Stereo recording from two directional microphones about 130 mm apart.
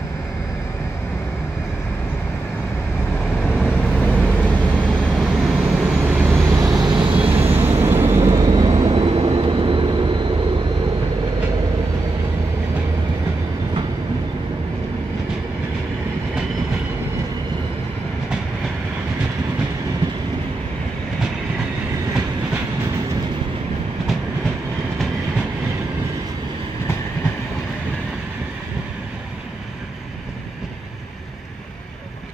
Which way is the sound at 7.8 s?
15° right (ahead or behind).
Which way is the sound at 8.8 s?
45° right (ahead or behind).